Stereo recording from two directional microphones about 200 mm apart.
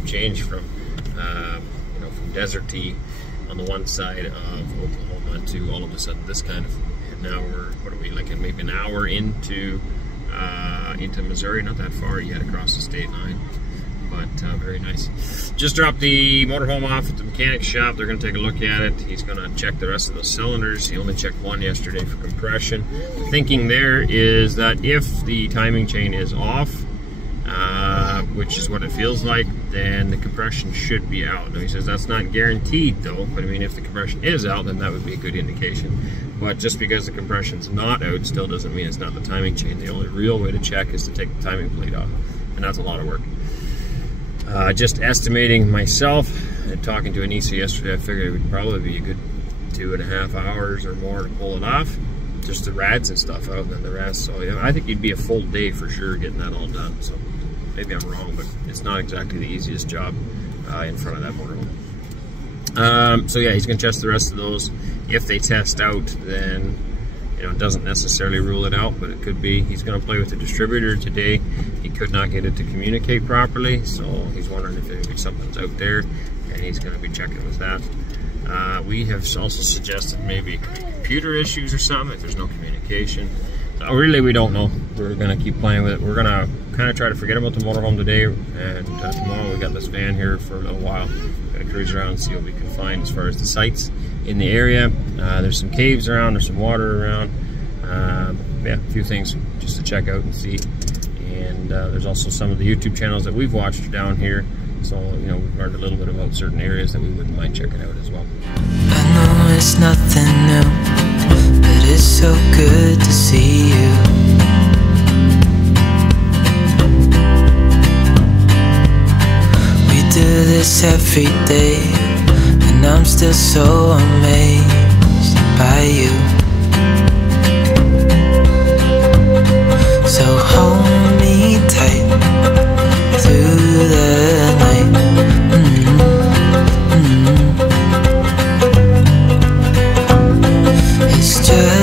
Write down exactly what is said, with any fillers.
change from um, you know from deserty on the one side of Oklahoma to all of a sudden this kind of. And now we're what are we like maybe an hour into uh, into Missouri, not that far yet across the state line. But uh, very nice. Just dropped the motorhome off at the mechanic shop. They're going to take a look at it. He's going to check the rest of the cylinders. He only checked one yesterday for compression. The thinking there is that if the timing chain is off, uh, which is what it feels like, then the compression should be out. Now he says that's not guaranteed though, but I mean if the compression is out, then that would be a good indication. But just because the compression's not out still doesn't mean it's not the timing chain. The only real way to check is to take the timing plate off, and that's a lot of work. Uh, just estimating myself and talking to Anissa yesterday, I figured it would probably be a good two and a half hours or more to pull it off. Just the rads and stuff out and then the rest. So yeah, I think it'd be a full day for sure getting that all done. So maybe I'm wrong, but it's not exactly the easiest job uh, in front of that motorhome. Um, so yeah, he's going to test the rest of those. If they test out, then you know, it doesn't necessarily rule it out, but it could be. He's going to play with the distributor today. He could not get it to communicate properly, so he's wondering if maybe something's out there, and he's going to be checking with that. Uh, we have also suggested maybe computer issues or something if there's no communication. So really, we don't know. We're going to keep playing with it. We're going to kind of try to forget about the motorhome today, and uh, tomorrow we got this van here for a little while. We're going to cruise around and see what we can find as far as the sites in the area. Uh, there's some caves around, there's some water around. Um, yeah, a few things just to check out and see. And uh, there's also some of the YouTube channels that we've watched down here. So, you know, we've learned a little bit about certain areas that we wouldn't mind checking out as well. I know it's nothing new, but it's so good to see you. We do this every day, and I'm still so amazed by you. So hold me tight through the night. Mm-hmm. Mm-hmm. It's just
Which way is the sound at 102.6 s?
5° left (ahead or behind).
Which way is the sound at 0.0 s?
5° left (ahead or behind).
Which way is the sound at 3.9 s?
5° left (ahead or behind).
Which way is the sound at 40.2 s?
5° left (ahead or behind).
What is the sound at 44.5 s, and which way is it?
Speech, 10° left (ahead or behind).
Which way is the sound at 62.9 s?
15° left (ahead or behind).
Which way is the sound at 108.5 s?
Centre (ahead or behind).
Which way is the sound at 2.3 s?
5° left (ahead or behind).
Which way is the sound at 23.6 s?
Centre (ahead or behind).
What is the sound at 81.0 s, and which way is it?
Speech, 10° left (ahead or behind).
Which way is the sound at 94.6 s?
Centre (ahead or behind).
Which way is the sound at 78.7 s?
10° left (ahead or behind).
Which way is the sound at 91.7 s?
10° left (ahead or behind).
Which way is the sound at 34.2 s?
Centre (ahead or behind).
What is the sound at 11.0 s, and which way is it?
Speech, 5° left (ahead or behind).